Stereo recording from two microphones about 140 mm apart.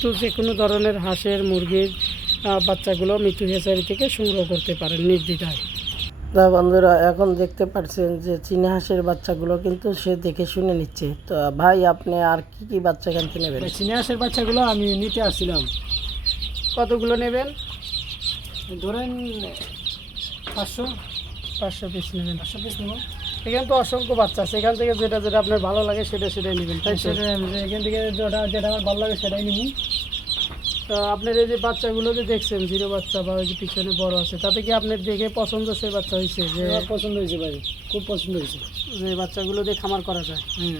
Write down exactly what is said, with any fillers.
তো যে কোনো ধরনের হাঁসের মুরগির বাচ্চাগুলো মিঠু হ্যাচারি থেকে সংগ্রহ করতে পারেন নির্দ্বিধায়। তা বন্ধুরা এখন দেখতে পাচ্ছেন যে চীনা হাঁসের বাচ্চাগুলো কিন্তু সে দেখে শুনে নিচ্ছে। তো ভাই আপনি আর কি কি বাচ্চা কিনতে নেবেন? চীনা হাঁসের বাচ্চাগুলো আমি নিতে আসছিলাম। কতগুলো নেবেন? ধরেন পাঁচশো পাঁচশো পিস নেবেন। পাঁচশো পিস নেব। এখানে তো অসংখ্য বাচ্চা আছে, এখান থেকে যেটা যেটা আপনার ভালো লাগে সেটা সেটাই নেবেন, তাই সেটা এখান থেকে যেটা যেটা আমার ভালো লাগে সেটাই নিব। তো আপনার এই যে বাচ্চাগুলো যে দেখছেন জিরো বাচ্চা বা ওই যে পিছনে বড় আছে, তাতে কি আপনার দেখে পছন্দ সেই বাচ্চা হয়েছে? যে পছন্দ হয়েছে ভাই, খুব পছন্দ হয়েছে। যে বাচ্চাগুলো দিয়ে খামার করা যায়। হুম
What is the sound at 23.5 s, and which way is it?
Speech, 15° left (ahead or behind).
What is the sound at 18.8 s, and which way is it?
Speech, 10° left (ahead or behind).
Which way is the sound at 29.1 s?
10° left (ahead or behind).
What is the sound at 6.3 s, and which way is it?
A woman's voice, 15° right (ahead or behind).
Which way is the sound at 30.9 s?
5° right (ahead or behind).